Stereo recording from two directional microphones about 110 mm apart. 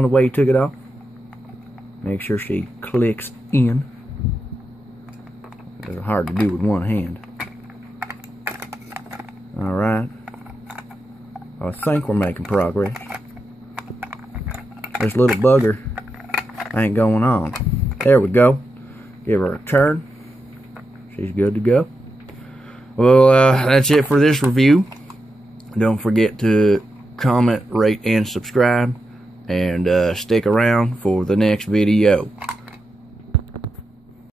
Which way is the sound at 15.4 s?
20° left (ahead or behind).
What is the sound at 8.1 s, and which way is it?
Computer keyboard, 30° right (ahead or behind).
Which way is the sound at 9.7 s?
15° left (ahead or behind).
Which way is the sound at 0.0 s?
10° left (ahead or behind).